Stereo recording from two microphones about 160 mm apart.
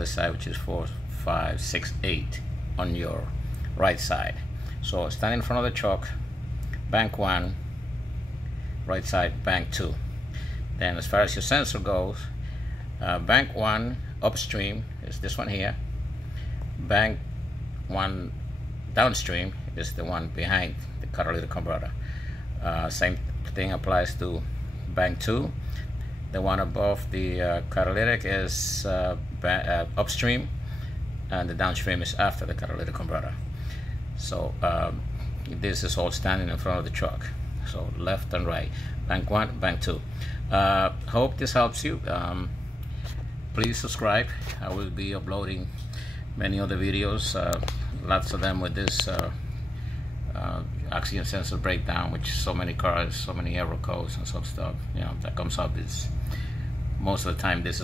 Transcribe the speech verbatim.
side, which is four, five, six, eight on your right side. So stand in front of the chalk, bank one, right side, bank two. Then as far as your sensor goes, uh, bank one upstream is this one here, bank one downstream is the one behind the catalytic converter. Uh, same thing applies to bank two. The one above the uh, catalytic is uh, uh, upstream, and the downstream is after the catalytic converter. So um, this is all standing in front of the truck. So left and right, bank one, bank two. Uh, hope this helps you. Um, please subscribe. I will be uploading many other videos, uh, lots of them with this uh, uh, oxygen sensor breakdown, which so many cars, so many error codes and some stuff, you know, that comes up. Is most of the time this is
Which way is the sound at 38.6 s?
Centre (ahead or behind).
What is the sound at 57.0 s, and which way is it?
Speech, 5° left (ahead or behind).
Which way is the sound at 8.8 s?
5° left (ahead or behind).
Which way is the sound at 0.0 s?
5° left (ahead or behind).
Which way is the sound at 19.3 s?
Centre (ahead or behind).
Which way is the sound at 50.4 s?
5° left (ahead or behind).